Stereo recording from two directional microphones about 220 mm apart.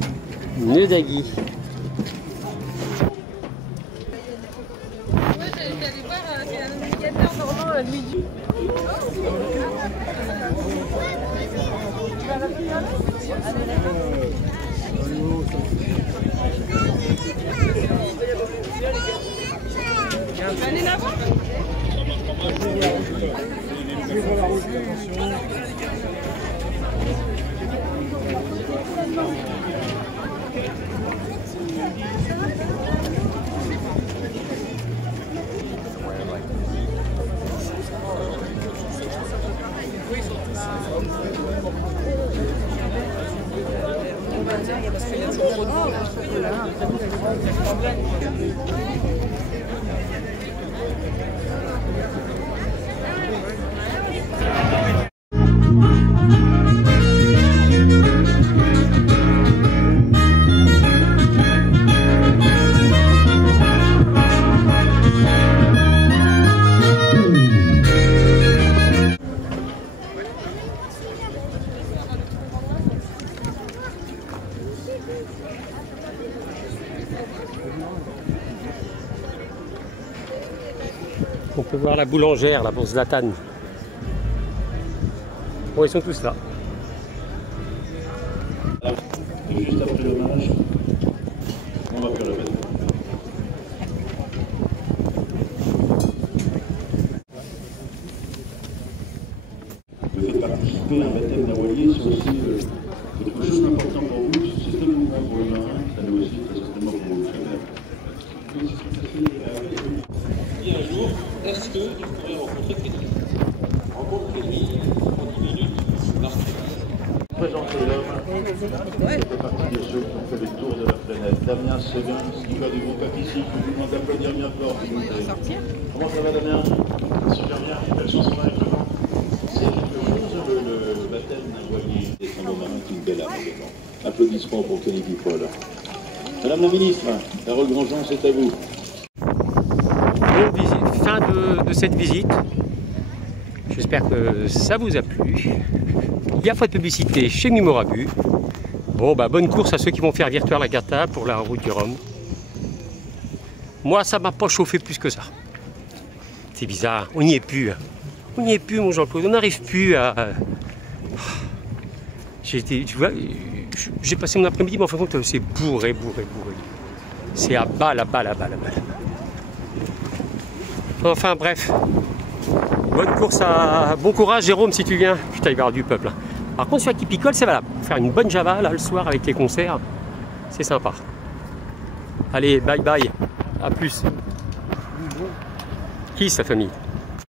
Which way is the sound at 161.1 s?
Centre (ahead or behind).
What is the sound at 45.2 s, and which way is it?
Speech, 40° left (ahead or behind).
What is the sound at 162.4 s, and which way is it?
Speech, 5° left (ahead or behind).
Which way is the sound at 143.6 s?
5° left (ahead or behind).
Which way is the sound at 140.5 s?
Centre (ahead or behind).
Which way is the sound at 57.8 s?
45° right (ahead or behind).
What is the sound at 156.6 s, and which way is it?
Speech, centre (ahead or behind).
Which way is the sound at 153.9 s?
5° left (ahead or behind).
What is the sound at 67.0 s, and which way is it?
Music, 50° left (ahead or behind).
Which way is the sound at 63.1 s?
Centre (ahead or behind).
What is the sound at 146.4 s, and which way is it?
Speech, centre (ahead or behind).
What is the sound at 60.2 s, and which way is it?
Music, 30° right (ahead or behind).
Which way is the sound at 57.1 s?
30° right (ahead or behind).